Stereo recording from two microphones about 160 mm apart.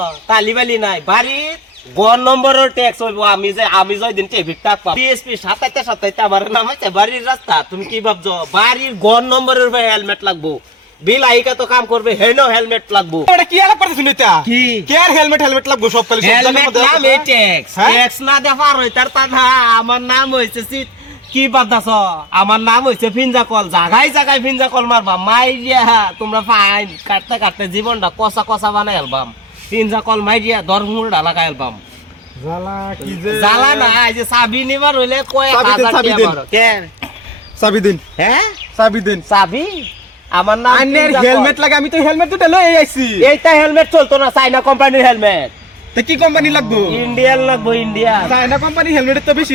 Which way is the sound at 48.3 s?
75° right (ahead or behind).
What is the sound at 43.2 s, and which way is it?
Speech, centre (ahead or behind).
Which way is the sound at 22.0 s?
20° right (ahead or behind).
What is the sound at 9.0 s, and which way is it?
A man's voice, 30° right (ahead or behind).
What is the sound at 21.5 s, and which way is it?
A man's voice, 35° right (ahead or behind).